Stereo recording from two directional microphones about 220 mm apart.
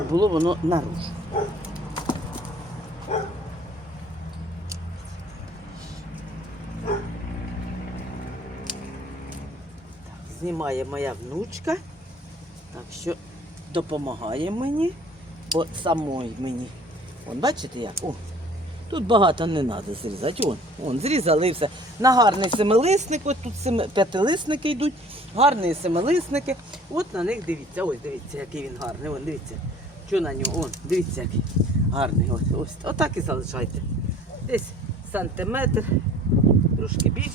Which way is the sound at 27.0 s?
5° right (ahead or behind).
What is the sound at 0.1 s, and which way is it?
Speech, 20° right (ahead or behind).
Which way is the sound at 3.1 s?
30° left (ahead or behind).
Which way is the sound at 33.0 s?
5° right (ahead or behind).